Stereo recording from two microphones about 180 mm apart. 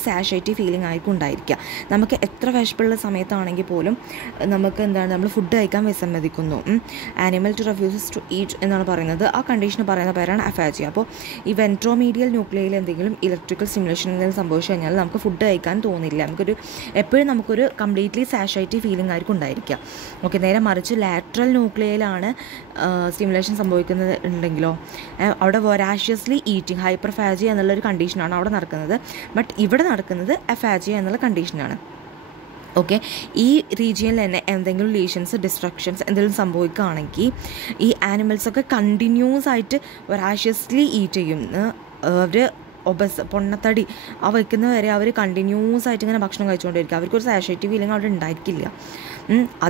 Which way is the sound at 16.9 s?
55° right (ahead or behind).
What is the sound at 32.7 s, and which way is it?
Speech, 55° right (ahead or behind).